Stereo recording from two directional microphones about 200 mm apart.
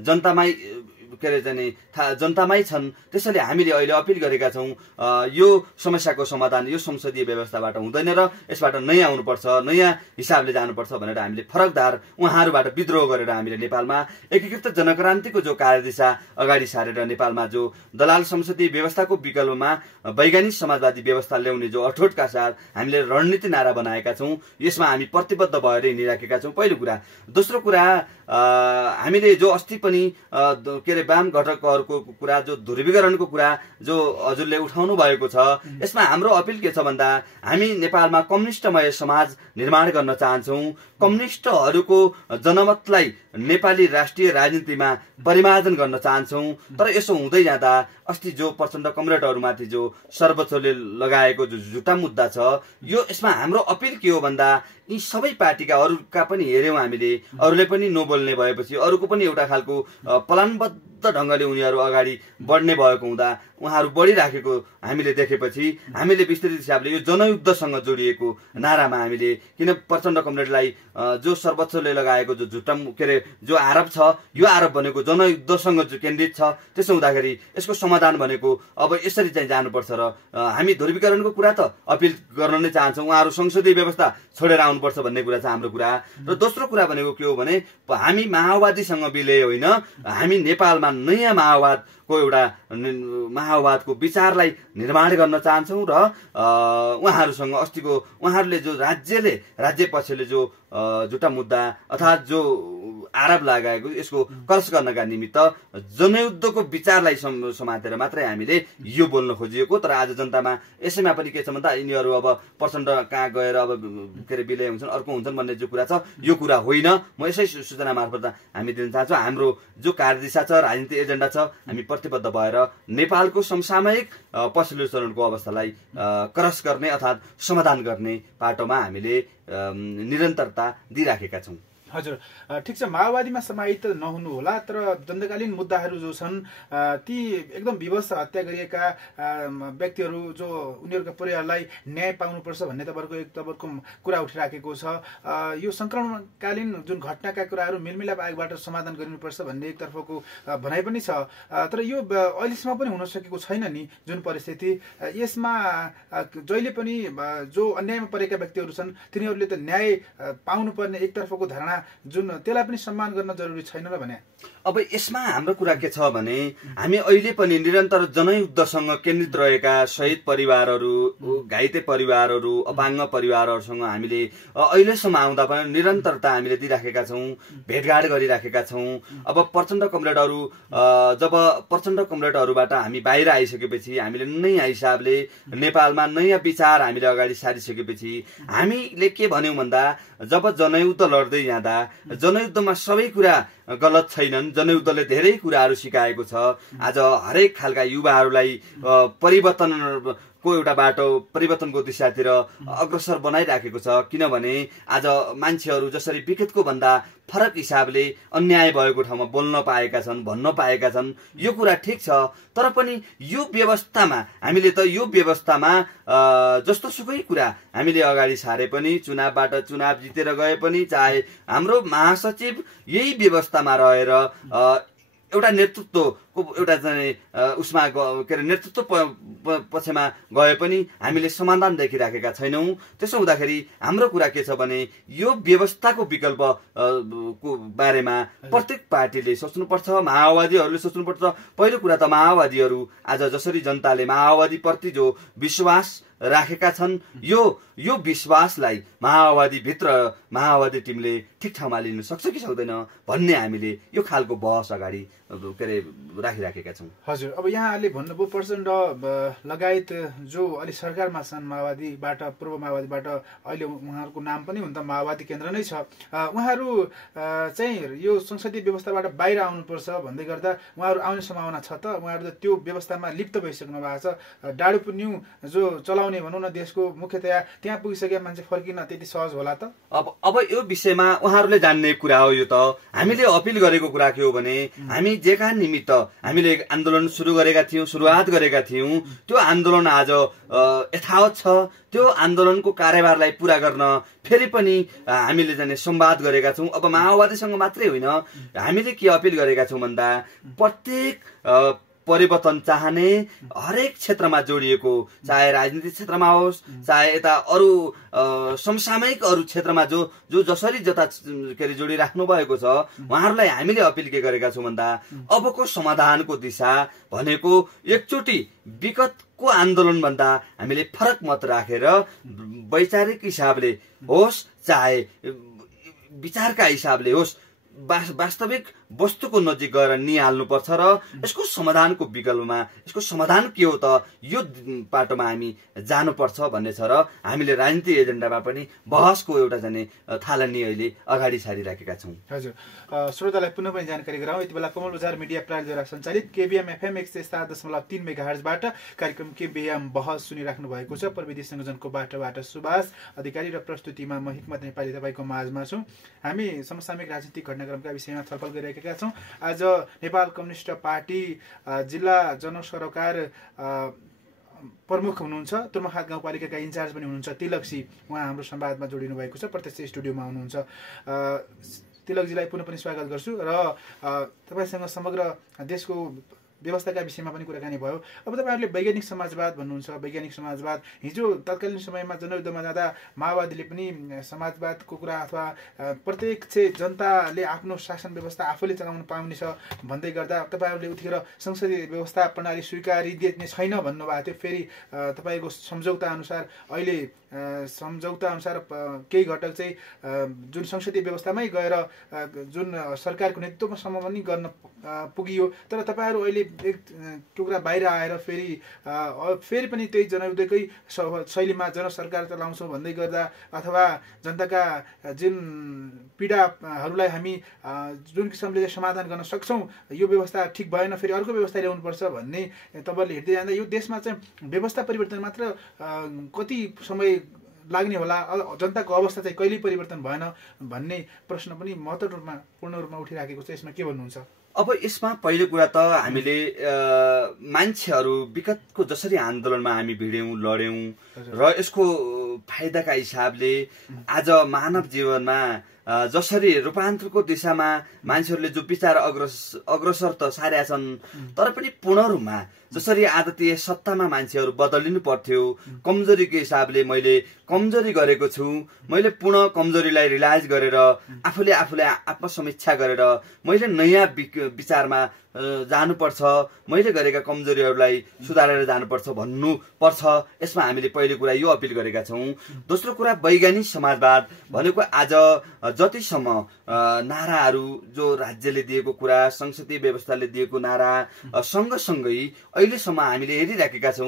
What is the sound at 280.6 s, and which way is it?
Speech, 15° right (ahead or behind).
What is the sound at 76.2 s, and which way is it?
Speech, 15° right (ahead or behind).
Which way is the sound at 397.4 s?
5° left (ahead or behind).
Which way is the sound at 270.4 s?
Centre (ahead or behind).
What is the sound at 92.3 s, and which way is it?
Speech, 15° right (ahead or behind).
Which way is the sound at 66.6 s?
15° right (ahead or behind).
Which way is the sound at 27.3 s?
15° right (ahead or behind).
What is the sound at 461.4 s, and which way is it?
Speech, 15° right (ahead or behind).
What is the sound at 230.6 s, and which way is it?
Speech, 15° right (ahead or behind).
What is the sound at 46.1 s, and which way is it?
Speech, 20° right (ahead or behind).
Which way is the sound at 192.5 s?
15° right (ahead or behind).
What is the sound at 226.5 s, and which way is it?
Speech, 15° right (ahead or behind).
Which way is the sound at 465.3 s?
15° right (ahead or behind).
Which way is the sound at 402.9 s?
Centre (ahead or behind).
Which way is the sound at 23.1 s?
15° right (ahead or behind).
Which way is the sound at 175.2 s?
15° right (ahead or behind).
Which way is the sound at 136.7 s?
5° left (ahead or behind).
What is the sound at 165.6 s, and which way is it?
Speech, 15° right (ahead or behind).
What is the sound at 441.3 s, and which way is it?
A man's voice, 20° right (ahead or behind).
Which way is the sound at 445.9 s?
20° right (ahead or behind).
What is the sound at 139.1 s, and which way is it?
Speech, 10° left (ahead or behind).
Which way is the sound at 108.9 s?
15° right (ahead or behind).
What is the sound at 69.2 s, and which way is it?
Speech, 15° right (ahead or behind).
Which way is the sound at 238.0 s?
15° right (ahead or behind).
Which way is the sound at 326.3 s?
20° right (ahead or behind).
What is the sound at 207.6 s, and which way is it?
Speech, 15° right (ahead or behind).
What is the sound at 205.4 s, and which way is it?
Speech, 20° right (ahead or behind).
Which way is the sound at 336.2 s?
20° right (ahead or behind).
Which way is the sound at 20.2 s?
15° right (ahead or behind).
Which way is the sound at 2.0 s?
15° right (ahead or behind).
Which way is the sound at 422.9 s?
Centre (ahead or behind).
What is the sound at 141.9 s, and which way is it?
A man's voice, 5° left (ahead or behind).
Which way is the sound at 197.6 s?
20° right (ahead or behind).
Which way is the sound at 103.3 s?
15° right (ahead or behind).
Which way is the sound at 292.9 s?
20° right (ahead or behind).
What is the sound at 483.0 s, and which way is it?
Speech, 15° right (ahead or behind).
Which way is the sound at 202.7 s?
15° right (ahead or behind).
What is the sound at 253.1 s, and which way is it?
Speech, 15° right (ahead or behind).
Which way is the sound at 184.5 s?
15° right (ahead or behind).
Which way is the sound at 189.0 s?
15° right (ahead or behind).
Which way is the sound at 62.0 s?
15° right (ahead or behind).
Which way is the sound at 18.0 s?
15° right (ahead or behind).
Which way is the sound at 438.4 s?
15° right (ahead or behind).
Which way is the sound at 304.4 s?
20° right (ahead or behind).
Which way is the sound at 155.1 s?
5° left (ahead or behind).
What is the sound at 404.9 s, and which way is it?
Speech, centre (ahead or behind).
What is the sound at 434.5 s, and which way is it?
Speech, 15° right (ahead or behind).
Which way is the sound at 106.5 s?
15° right (ahead or behind).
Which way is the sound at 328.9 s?
20° right (ahead or behind).